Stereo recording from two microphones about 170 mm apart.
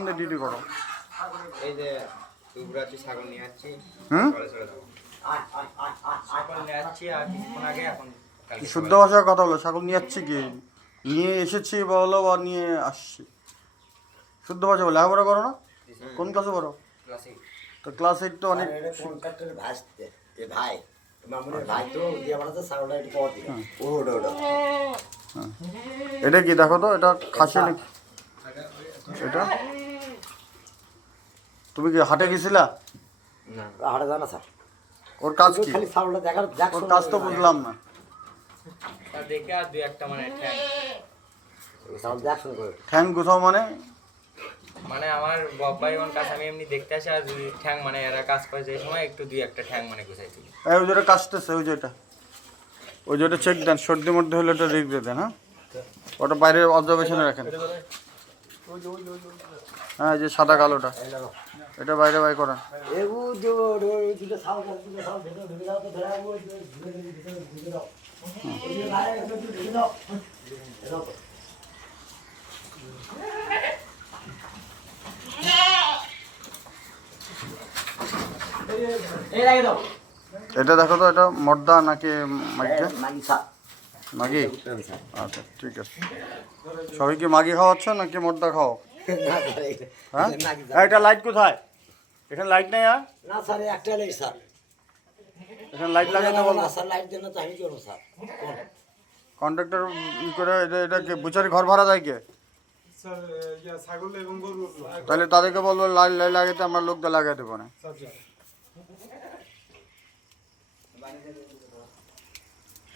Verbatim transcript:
duty করো এই যে দুবরাচি ছাগল নিয়ে আসছি হ্যাঁ চলে চলে দাও ছাগল নিয়ে আসছি আর কিছুক্ষণ আগে এখন শুদ্ধ ভাষায় কথা বলো ছাগল নিয়ে আসছি কি নিয়ে এসেছি বলো বা নিয়ে আসছি শুদ্ধ ভাষা বলো লেখাপড়া করো না কোন ক্লাসে পড়ো ক্লাস এইট তো ক্লাস এইট তো অনেক কন্ট্রাক্টরের ভাইতে এ ভাই মামুনের ভাই তো দিয়া বানাতে ছাগলটা একটু পাওয়া দিই ও ওড়ো ওড়ো এটা কি দেখো তো এটা খাসি নাকি এটা তুমি কি হাটে গেছিলা না হাটে জানা স্যার ওর কাজ কি খালি ছাগলটা দেখার দেখ ওর কাজ তো বুঝলাম না তা দেখে আর দুই একটা মানে ঠ্যাং ছাগল দেখ শুন করে ঠ্যাং গুছাও মানে মানে আমার বাবাই ওর কাছে আমি এমনি দেখতে আসি আর ঠ্যাং মানে এরা কাজ করে যে সময় একটু দুই একটা ঠ্যাং মানে গুছাইছি এই ওই যেটা কাজতেছে ওই যেটা ওই যেটা চেক দেন সর্দির মধ্যে হলে এটা রিক দিয়ে দেন হ্যাঁ ওটা বাইরে অবজারভেশনে রাখেন হ্যাঁ যে সাদা কালোটা এটা বাইরে বাই করেন এটা দেখো তো এটা মর্দা নাকি মাগি মাগি আচ্ছা ঠিক আছে সবাই কি মাগি খাওয়াচ্ছ নাকি মর্দা খাও হ্যাঁ এটা লাইট কোথায় এখানে লাইট নেই আর না স্যার একটা লাইট স্যার এখানে লাইট লাগাতে বল না স্যার লাইট দেন না তো আমি করব স্যার কন্ট্রাক্টর ই করে এটা এটা কি বুচারি ঘর ভাড়া দেয় কে স্যার ইয়া ছাগল এবং গরু তাহলে তাদেরকে বলবো লাইট লাগাতে আমরা লোক দিয়ে লাগাই দেব না স্যার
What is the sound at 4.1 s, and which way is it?
Speech, 15° left (ahead or behind).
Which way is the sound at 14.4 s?
25° left (ahead or behind).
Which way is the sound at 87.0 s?
10° left (ahead or behind).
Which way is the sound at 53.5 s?
20° left (ahead or behind).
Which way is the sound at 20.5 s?
80° left.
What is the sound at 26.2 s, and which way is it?
Speech, 20° left (ahead or behind).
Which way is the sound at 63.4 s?
35° left (ahead or behind).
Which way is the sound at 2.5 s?
90° left.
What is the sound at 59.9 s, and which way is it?
Speech, 25° left (ahead or behind).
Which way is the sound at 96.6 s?
65° left (ahead or behind).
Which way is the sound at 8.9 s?
20° left (ahead or behind).